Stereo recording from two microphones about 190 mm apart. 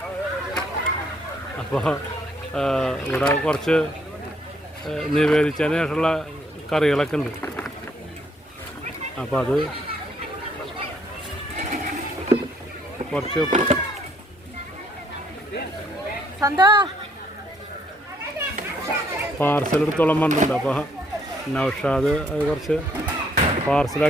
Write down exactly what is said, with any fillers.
അപ്പോൾ ഇവിടെ കുറച്ച് നിവേദിച്ചതിനായിട്ടുള്ള കറികളൊക്കെ ഉണ്ട്. അപ്പോൾ അത് കുറച്ച് പാർസൽ എടുത്തോളം വന്നിട്ടുണ്ട്. അപ്പോൾ നൗഷാദ് അത് കുറച്ച് പാർസലാക്കി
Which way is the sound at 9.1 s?
5° left (ahead or behind).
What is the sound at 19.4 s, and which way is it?
Speech, 10° left (ahead or behind).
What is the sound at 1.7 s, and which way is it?
Speech, 5° left (ahead or behind).